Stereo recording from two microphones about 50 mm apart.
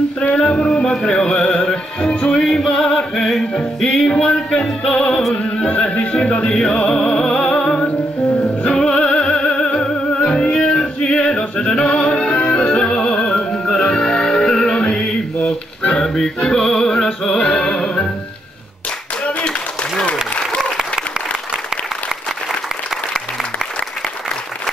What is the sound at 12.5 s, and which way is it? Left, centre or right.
Music, left.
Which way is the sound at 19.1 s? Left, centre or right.
Left.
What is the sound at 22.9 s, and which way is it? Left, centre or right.
Applause, centre.